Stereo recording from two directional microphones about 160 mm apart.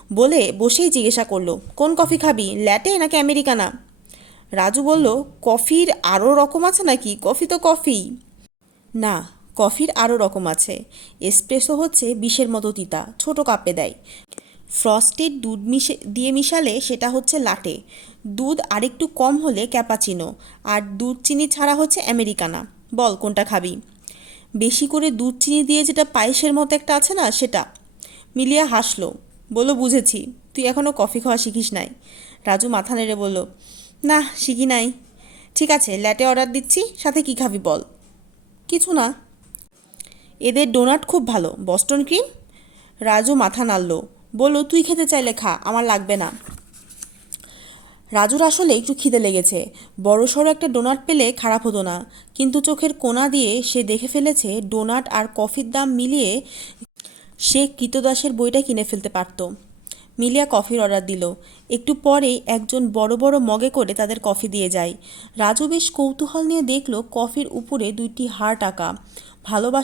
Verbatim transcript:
বলে বসেই জিজ্ঞাসা করলো, কোন কফি খাবি, ল্যাটে নাকি আমেরিকানা? রাজু বলল, কফির আরও রকম আছে নাকি? কফি তো কফি। না, কফির আরও রকম আছে। এসপ্রেসো হচ্ছে বিষের মতো তিতা, ছোট কাপে দেয়। ফ্রস্টেড দুধ মিশে দিয়ে মিশালে সেটা হচ্ছে লাটে। দুধ আরেকটু কম হলে ক্যাপাচিনো, আর দুধ চিনি ছাড়া হচ্ছে আমেরিকানা। বল কোনটা খাবি? বেশি করে দুধ চিনি দিয়ে যেটা পায়েসের মতো একটা আছে না, সেটা। মিলিয়া হাসলো, বলল, বুঝেছি, তুই এখনও কফি খাওয়া শিখিস নাই। রাজু মাথা নেড়ে বলল, না শিখি নাই। ঠিক আছে, ল্যাটে অর্ডার দিচ্ছি, সাথে কি খাবি বল? কিছু না। এদের ডোনাট খুব ভালো। Boston cream? রাজু মাথা নাড়ল, বলল, তুই খেতে চাইলে খা, আমার লাগবে না। রাজুর আসলে একটু খিদে লেগেছে। বড় সড়ো একটা ডোনাট পেলে খারাপ হতো না, কিন্তু চোখের কোণা দিয়ে সে দেখে ফেলেছে ডোনাট আর কফির দাম মিলিয়ে সে কৃতদাসের বইটা কিনে ফেলতে পারত। মিলিয়া কফির অর্ডার দিল। একটু পরেই একজন বড় বড় মগে করে তাদের কফি দিয়ে যায়। রাজু বেশ কৌতূহল নিয়ে দেখল কফির উপরে দুইটি হার্ট আঁকা। ভালোবাসা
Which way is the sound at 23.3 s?
40° right (ahead or behind).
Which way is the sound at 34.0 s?
40° right (ahead or behind).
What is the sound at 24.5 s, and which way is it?
A woman's voice, 40° right (ahead or behind).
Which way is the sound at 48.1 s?
30° right (ahead or behind).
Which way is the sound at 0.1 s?
40° right (ahead or behind).